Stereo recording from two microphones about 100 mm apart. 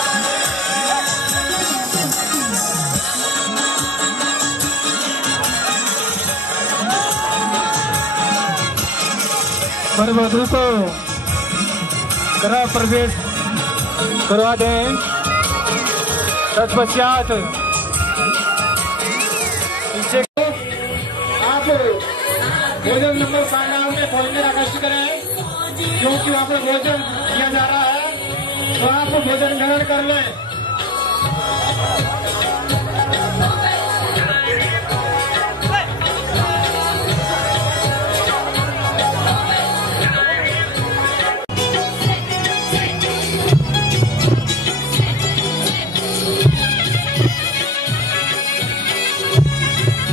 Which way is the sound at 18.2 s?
20° right (ahead or behind).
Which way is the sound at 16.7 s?
15° right (ahead or behind).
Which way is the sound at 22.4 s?
50° left (ahead or behind).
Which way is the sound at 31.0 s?
50° left (ahead or behind).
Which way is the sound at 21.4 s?
50° left (ahead or behind).